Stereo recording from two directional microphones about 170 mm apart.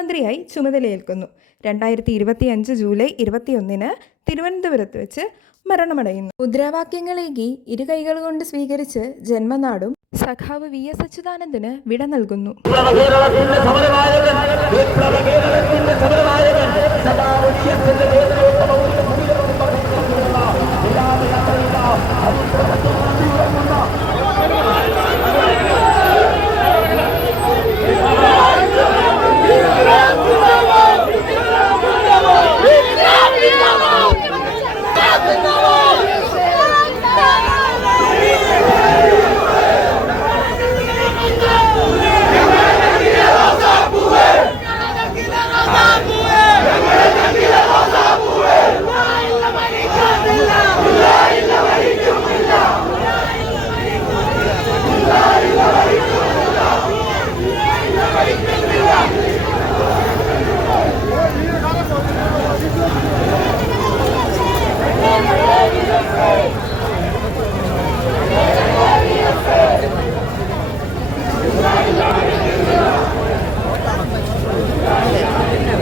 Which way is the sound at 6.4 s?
35° left (ahead or behind).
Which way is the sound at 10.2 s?
55° left (ahead or behind).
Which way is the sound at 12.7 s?
5° right (ahead or behind).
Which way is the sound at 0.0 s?
50° left (ahead or behind).